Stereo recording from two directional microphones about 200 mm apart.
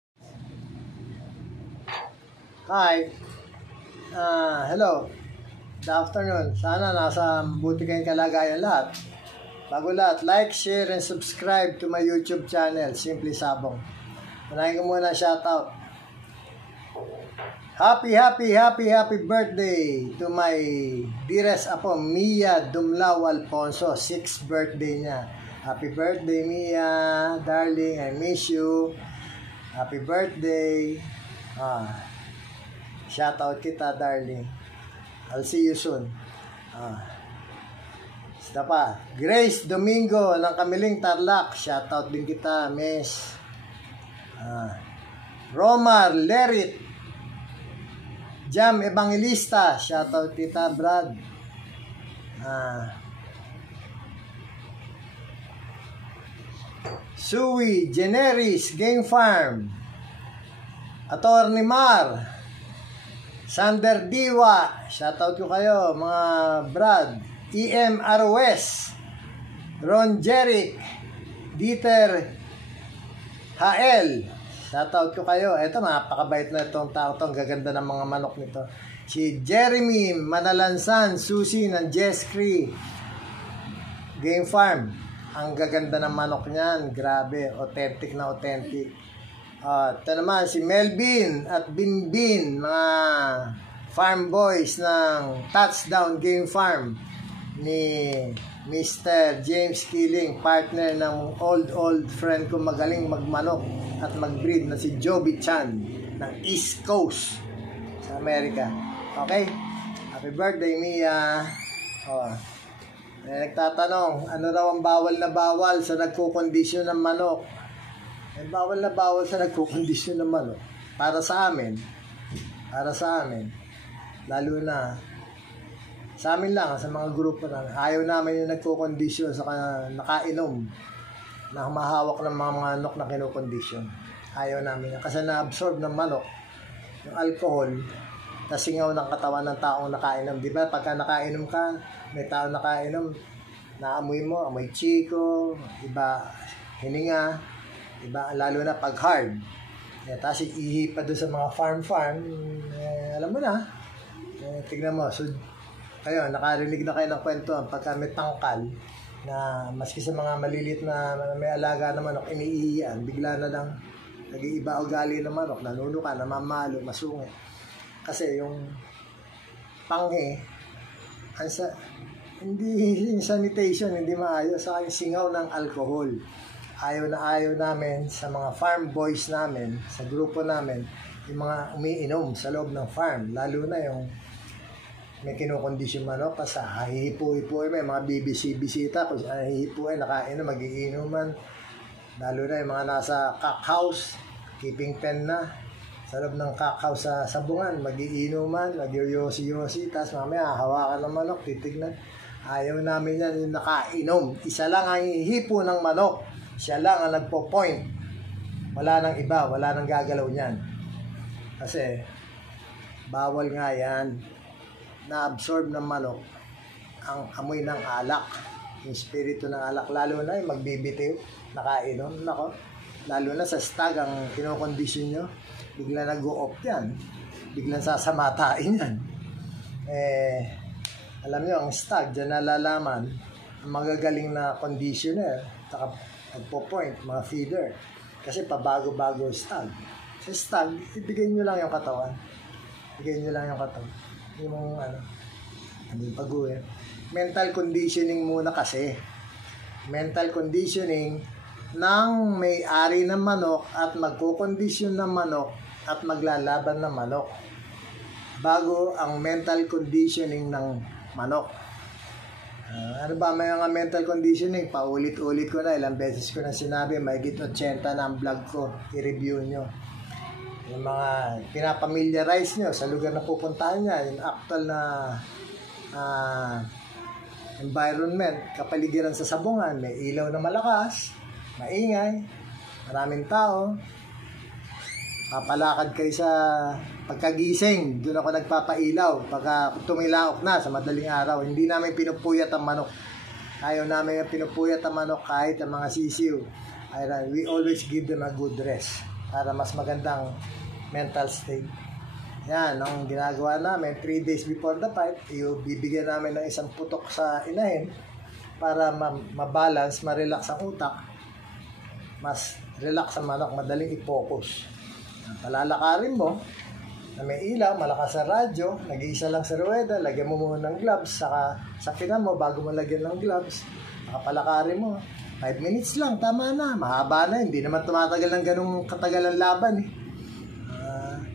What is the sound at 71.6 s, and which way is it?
Speech, 15° left (ahead or behind).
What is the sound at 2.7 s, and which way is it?
Speech, 15° left (ahead or behind).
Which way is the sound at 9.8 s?
15° left (ahead or behind).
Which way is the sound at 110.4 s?
10° left (ahead or behind).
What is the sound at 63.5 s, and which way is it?
Speech, 15° left (ahead or behind).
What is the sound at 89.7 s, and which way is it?
Speech, 10° left (ahead or behind).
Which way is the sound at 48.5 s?
15° left (ahead or behind).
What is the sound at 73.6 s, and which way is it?
Speech, 15° left (ahead or behind).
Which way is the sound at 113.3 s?
15° left (ahead or behind).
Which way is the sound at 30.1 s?
15° left (ahead or behind).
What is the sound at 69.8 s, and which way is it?
Speech, 15° left (ahead or behind).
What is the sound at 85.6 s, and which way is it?
Speech, 10° left (ahead or behind).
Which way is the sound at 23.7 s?
15° left (ahead or behind).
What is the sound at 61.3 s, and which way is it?
Speech, 15° left (ahead or behind).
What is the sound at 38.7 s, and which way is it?
A man's voice, 15° left (ahead or behind).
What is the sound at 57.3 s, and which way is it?
Speech, 15° left (ahead or behind).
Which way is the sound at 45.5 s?
15° left (ahead or behind).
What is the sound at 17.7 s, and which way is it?
Speech, 15° left (ahead or behind).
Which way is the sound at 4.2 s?
15° left (ahead or behind).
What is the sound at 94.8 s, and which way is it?
A man's voice, 15° left (ahead or behind).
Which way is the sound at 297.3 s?
15° left (ahead or behind).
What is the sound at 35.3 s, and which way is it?
A man's voice, 15° left (ahead or behind).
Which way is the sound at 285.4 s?
15° left (ahead or behind).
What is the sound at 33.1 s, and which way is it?
A man's voice, 15° left (ahead or behind).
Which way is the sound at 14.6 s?
15° left (ahead or behind).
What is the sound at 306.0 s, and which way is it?
Speech, 15° left (ahead or behind).